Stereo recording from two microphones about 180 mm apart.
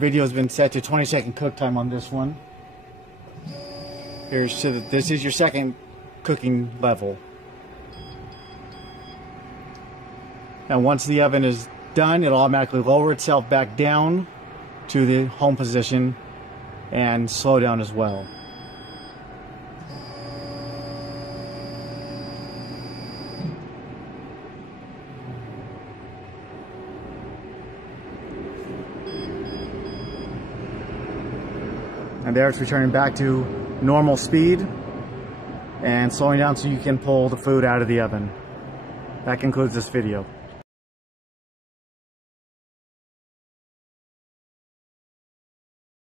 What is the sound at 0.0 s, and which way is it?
Speech, 40° right (ahead or behind).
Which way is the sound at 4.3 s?
45° right (ahead or behind).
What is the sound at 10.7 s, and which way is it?
Speech, 35° right (ahead or behind).